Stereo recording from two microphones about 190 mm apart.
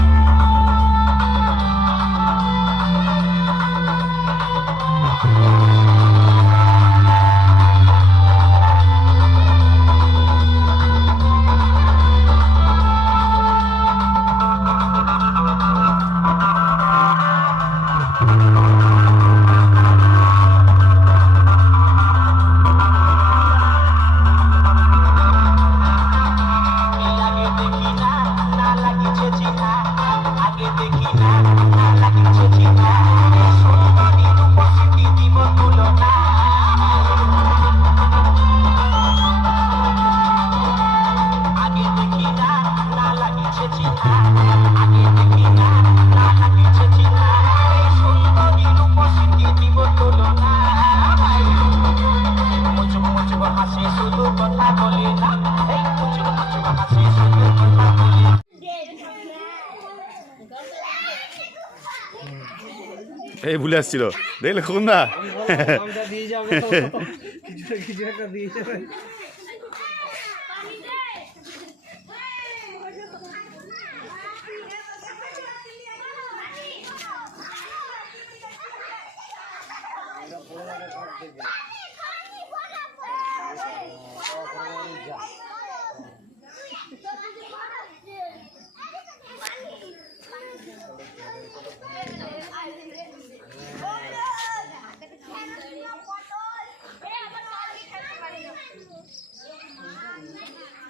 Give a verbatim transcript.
এই ভুলে আসছিল দেখলে খুব না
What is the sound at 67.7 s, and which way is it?
Speech, 45° left (ahead or behind).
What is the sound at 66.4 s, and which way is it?
Speech, 5° right (ahead or behind).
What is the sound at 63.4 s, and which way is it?
Speech, centre (ahead or behind).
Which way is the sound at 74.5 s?
50° right (ahead or behind).